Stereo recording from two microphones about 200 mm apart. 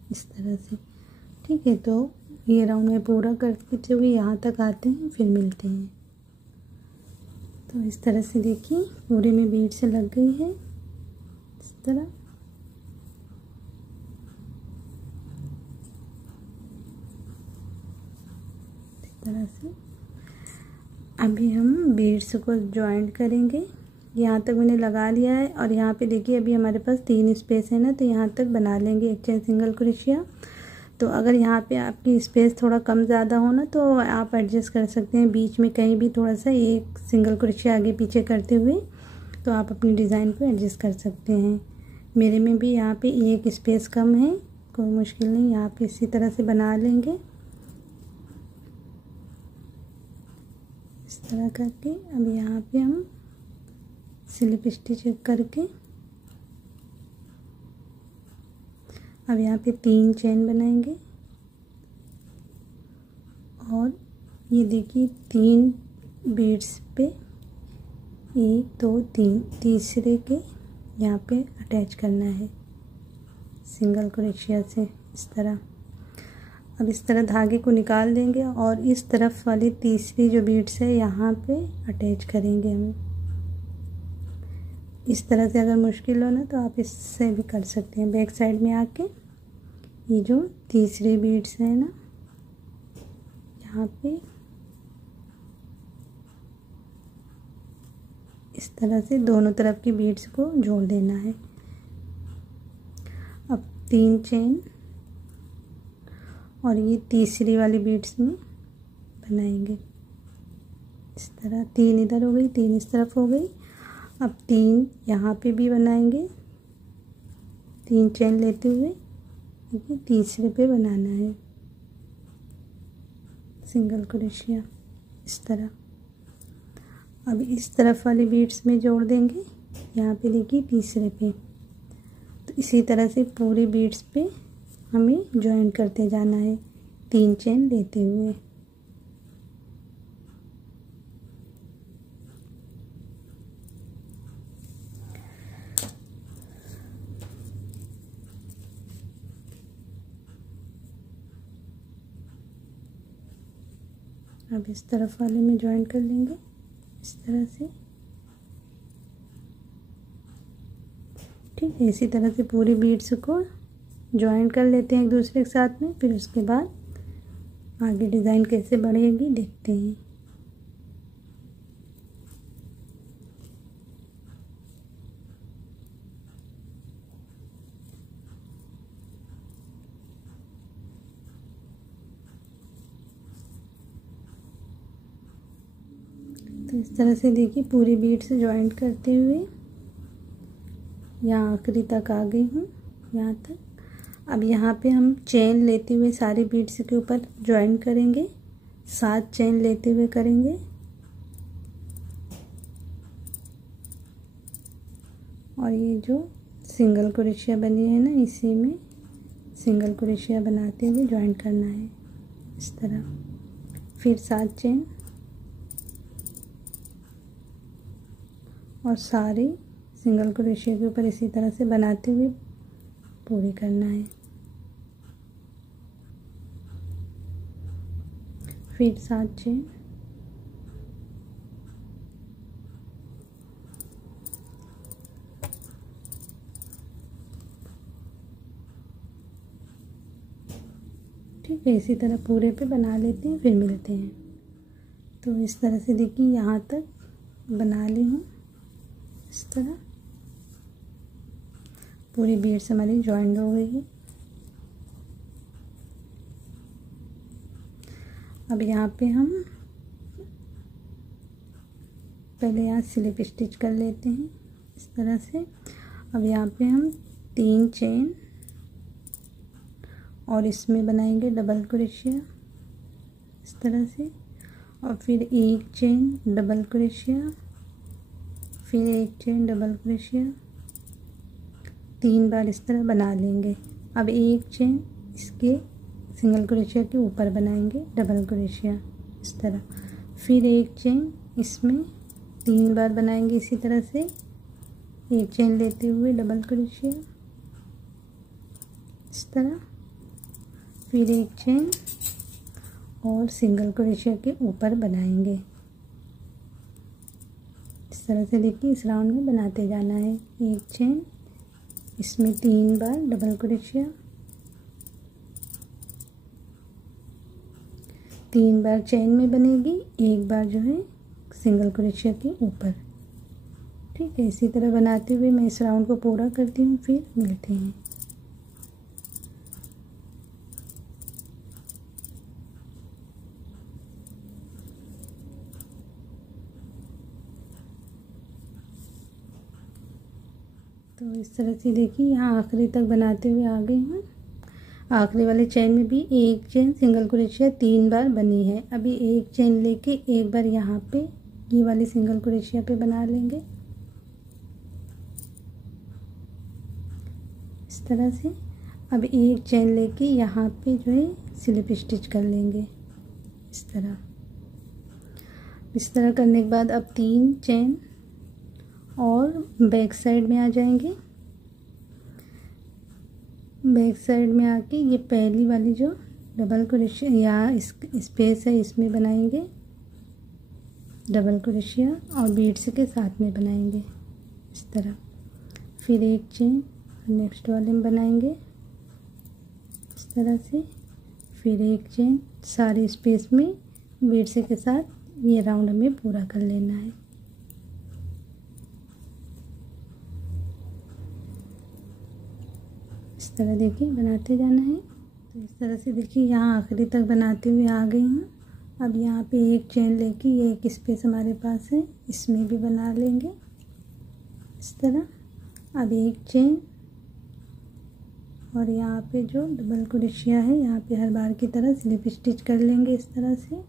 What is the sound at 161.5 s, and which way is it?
Speech, 15° right (ahead or behind).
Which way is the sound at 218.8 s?
15° right (ahead or behind).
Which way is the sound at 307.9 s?
15° right (ahead or behind).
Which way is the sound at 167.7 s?
15° right (ahead or behind).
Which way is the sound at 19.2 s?
10° right (ahead or behind).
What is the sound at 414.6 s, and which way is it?
A woman's voice, 15° right (ahead or behind).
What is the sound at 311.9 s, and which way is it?
A woman's voice, 15° right (ahead or behind).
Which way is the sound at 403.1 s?
20° right (ahead or behind).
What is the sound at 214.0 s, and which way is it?
A woman's voice, 15° right (ahead or behind).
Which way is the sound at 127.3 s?
15° right (ahead or behind).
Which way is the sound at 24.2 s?
15° right (ahead or behind).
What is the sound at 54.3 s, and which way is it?
A woman's voice, 15° right (ahead or behind).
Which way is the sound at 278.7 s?
15° right (ahead or behind).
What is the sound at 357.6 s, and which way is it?
A woman's voice, 15° right (ahead or behind).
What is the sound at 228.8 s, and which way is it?
A woman's voice, 15° right (ahead or behind).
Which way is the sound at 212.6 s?
15° right (ahead or behind).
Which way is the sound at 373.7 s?
20° right (ahead or behind).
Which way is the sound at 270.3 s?
15° right (ahead or behind).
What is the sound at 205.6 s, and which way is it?
Speech, 15° right (ahead or behind).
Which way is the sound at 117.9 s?
15° right (ahead or behind).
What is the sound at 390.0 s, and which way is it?
A woman's voice, 20° right (ahead or behind).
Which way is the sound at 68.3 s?
15° right (ahead or behind).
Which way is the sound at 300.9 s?
15° right (ahead or behind).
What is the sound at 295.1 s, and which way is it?
A woman's voice, 15° right (ahead or behind).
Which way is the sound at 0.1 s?
15° right (ahead or behind).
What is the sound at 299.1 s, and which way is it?
Speech, 15° right (ahead or behind).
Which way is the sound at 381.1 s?
20° right (ahead or behind).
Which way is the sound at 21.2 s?
15° right (ahead or behind).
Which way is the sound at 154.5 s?
15° right (ahead or behind).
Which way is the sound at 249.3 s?
20° right (ahead or behind).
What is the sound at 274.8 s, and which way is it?
A woman's voice, 15° right (ahead or behind).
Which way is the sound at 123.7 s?
15° right (ahead or behind).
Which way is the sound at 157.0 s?
15° right (ahead or behind).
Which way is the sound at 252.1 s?
15° right (ahead or behind).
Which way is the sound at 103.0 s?
15° right (ahead or behind).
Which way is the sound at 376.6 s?
20° right (ahead or behind).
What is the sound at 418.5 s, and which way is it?
A woman's voice, 15° right (ahead or behind).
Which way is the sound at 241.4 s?
20° right (ahead or behind).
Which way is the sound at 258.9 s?
15° right (ahead or behind).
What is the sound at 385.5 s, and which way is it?
A woman's voice, 20° right (ahead or behind).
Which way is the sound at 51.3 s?
15° right (ahead or behind).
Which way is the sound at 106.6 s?
15° right (ahead or behind).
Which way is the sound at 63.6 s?
15° right (ahead or behind).